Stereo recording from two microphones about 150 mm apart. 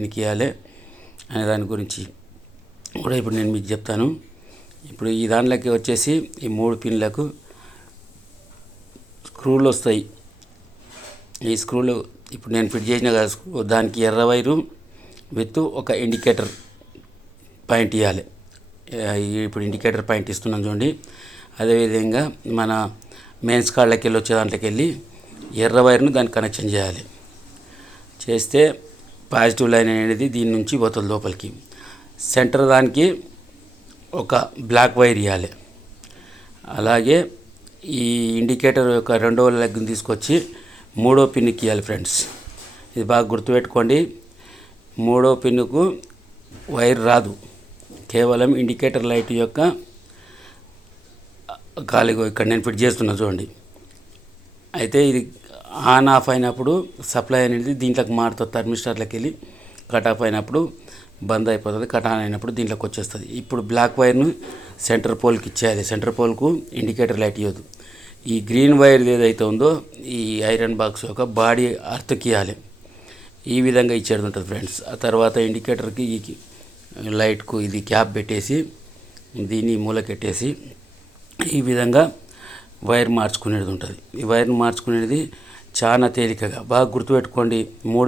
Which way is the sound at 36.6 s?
Centre (ahead or behind).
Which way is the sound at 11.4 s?
Centre (ahead or behind).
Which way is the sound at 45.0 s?
5° left (ahead or behind).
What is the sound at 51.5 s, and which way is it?
Speech, centre (ahead or behind).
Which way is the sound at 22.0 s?
Centre (ahead or behind).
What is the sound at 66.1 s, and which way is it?
Speech, centre (ahead or behind).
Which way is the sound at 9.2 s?
Centre (ahead or behind).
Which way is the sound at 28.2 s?
5° right (ahead or behind).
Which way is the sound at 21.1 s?
Centre (ahead or behind).